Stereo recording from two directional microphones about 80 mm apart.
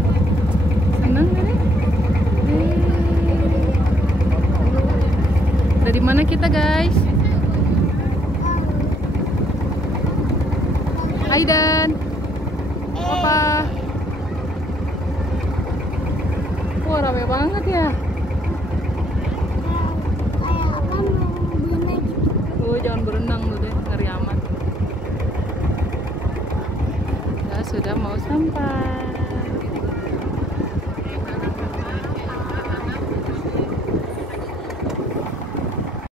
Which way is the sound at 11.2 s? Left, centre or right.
Left.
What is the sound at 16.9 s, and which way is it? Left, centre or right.
Vehicle, left.